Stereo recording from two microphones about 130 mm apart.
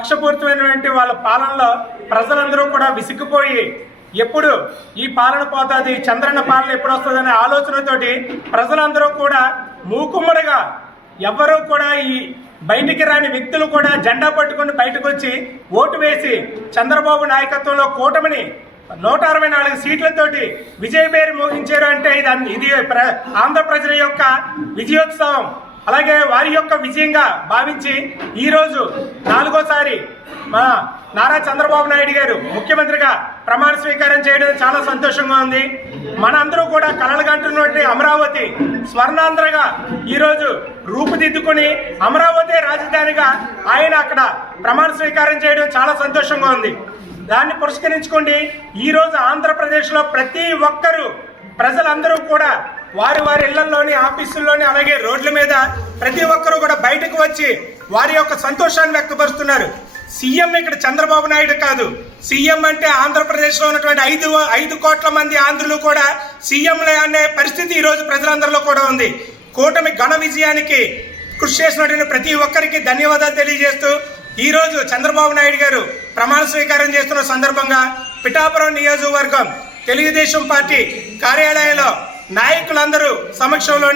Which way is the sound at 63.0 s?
5° right (ahead or behind).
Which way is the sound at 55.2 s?
5° right (ahead or behind).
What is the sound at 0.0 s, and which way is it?
A man's voice, 5° right (ahead or behind).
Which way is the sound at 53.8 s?
25° right (ahead or behind).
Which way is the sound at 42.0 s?
5° right (ahead or behind).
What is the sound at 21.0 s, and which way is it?
A man's voice, 5° right (ahead or behind).